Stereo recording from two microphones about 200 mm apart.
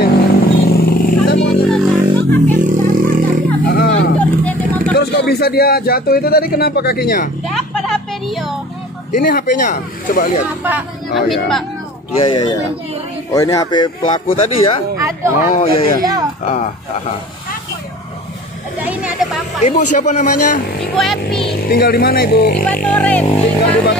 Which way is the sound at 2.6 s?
45° right (ahead or behind).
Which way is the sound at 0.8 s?
50° left (ahead or behind).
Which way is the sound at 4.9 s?
50° left (ahead or behind).